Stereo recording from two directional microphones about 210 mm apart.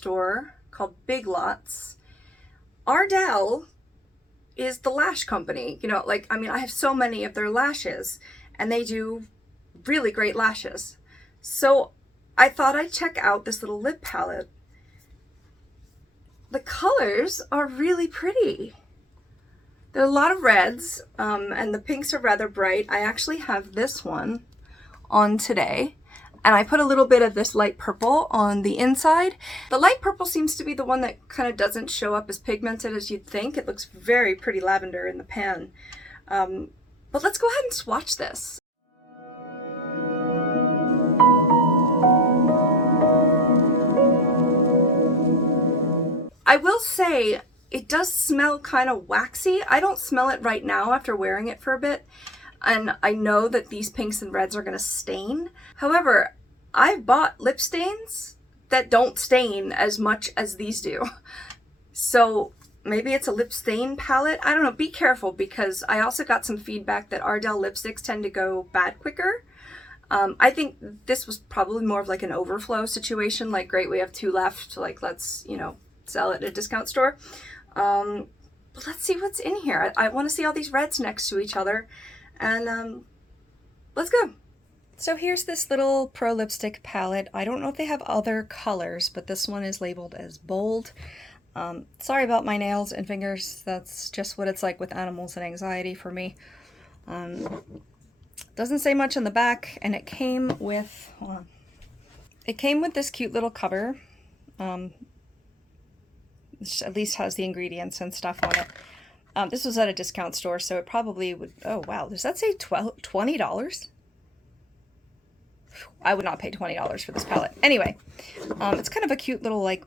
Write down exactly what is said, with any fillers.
store called Big Lots. Ardell is the lash company. You know, like, I mean, I have so many of their lashes, and they do really great lashes. So I thought I'd check out this little lip palette. The colors are really pretty. There are a lot of reds, um, and the pinks are rather bright. I actually have this one on today, and I put a little bit of this light purple on the inside. The light purple seems to be the one that kind of doesn't show up as pigmented as you'd think. It looks very pretty lavender in the pan. Um, but let's go ahead and swatch this. I will say, it does smell kind of waxy. I don't smell it right now after wearing it for a bit, and I know that these pinks and reds are going to stain. However, I've bought lip stains that don't stain as much as these do. So maybe it's a lip stain palette. I don't know. Be careful, because I also got some feedback that Ardell lipsticks tend to go bad quicker. Um, I think this was probably more of like an overflow situation. Like, great, we have two left. Like, let's, you know, sell at a discount store. Um, but let's see what's in here. I, I want to see all these reds next to each other, and um, let's go. So here's this little Pro Lipstick palette. I don't know if they have other colors, but this one is labeled as bold. Um, sorry about my nails and fingers. That's just what it's like with animals and anxiety for me. Um, doesn't say much on the back, and it came with, hold on. It came with this cute little cover. Um, which at least has the ingredients and stuff on it. Um, this was at a discount store, so it probably would, oh wow, does that say twelve, twenty dollars? I would not pay twenty dollars for this palette. Anyway, um, it's kind of a cute little like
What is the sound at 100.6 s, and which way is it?
Speech, 30° left (ahead or behind).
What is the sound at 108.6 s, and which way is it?
Speech, centre (ahead or behind).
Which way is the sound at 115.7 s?
Centre (ahead or behind).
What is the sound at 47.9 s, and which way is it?
A woman's voice, 5° left (ahead or behind).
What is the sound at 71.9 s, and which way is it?
Speech, centre (ahead or behind).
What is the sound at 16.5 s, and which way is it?
Speech, centre (ahead or behind).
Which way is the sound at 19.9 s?
Centre (ahead or behind).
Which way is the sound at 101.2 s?
45° left (ahead or behind).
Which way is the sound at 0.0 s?
5° left (ahead or behind).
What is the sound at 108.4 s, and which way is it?
Speech, 15° left (ahead or behind).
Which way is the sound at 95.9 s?
Centre (ahead or behind).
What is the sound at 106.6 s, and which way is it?
Speech, centre (ahead or behind).